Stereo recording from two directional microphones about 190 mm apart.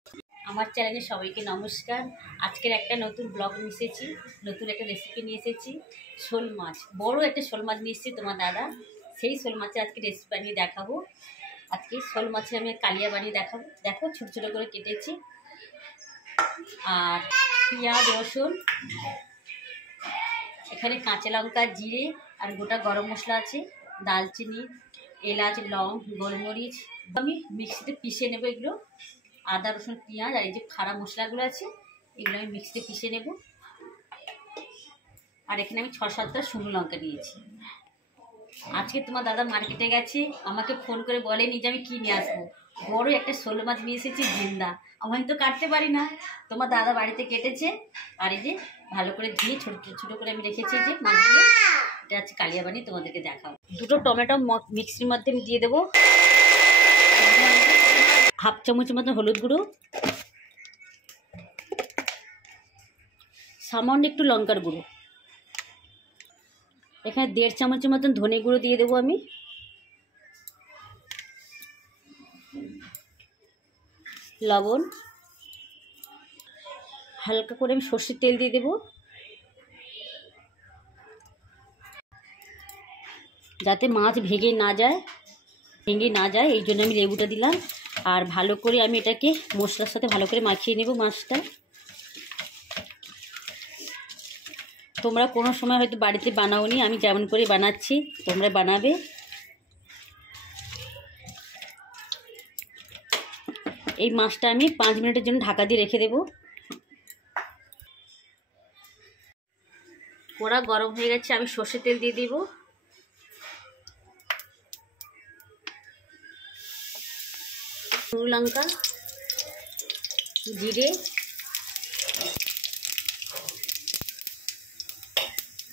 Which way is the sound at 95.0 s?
30° left (ahead or behind).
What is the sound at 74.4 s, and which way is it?
Speech, 25° left (ahead or behind).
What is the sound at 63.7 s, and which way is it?
Speech, 20° left (ahead or behind).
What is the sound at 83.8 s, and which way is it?
Speech, 35° left (ahead or behind).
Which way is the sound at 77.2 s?
25° left (ahead or behind).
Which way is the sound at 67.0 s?
20° left (ahead or behind).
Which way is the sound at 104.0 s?
30° left (ahead or behind).